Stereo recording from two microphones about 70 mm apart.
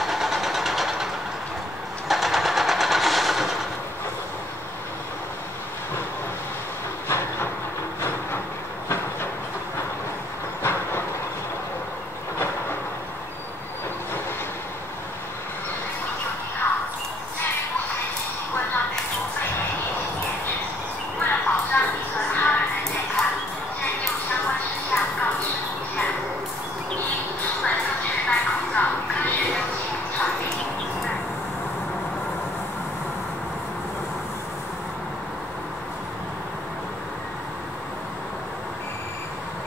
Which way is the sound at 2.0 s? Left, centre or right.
Centre.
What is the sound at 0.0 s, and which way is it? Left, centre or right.
Vehicle, centre.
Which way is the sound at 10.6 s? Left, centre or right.
Left.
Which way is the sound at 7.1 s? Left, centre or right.
Left.